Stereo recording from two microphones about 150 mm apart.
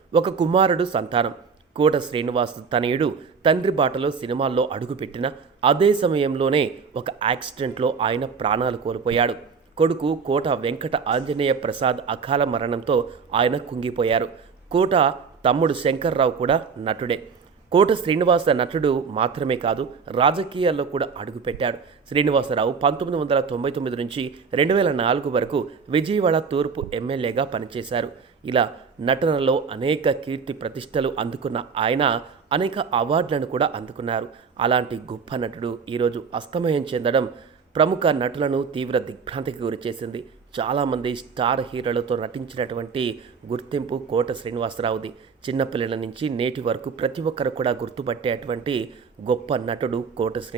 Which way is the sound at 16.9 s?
40° right (ahead or behind).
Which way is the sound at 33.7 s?
35° right (ahead or behind).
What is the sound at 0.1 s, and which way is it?
Speech, 35° right (ahead or behind).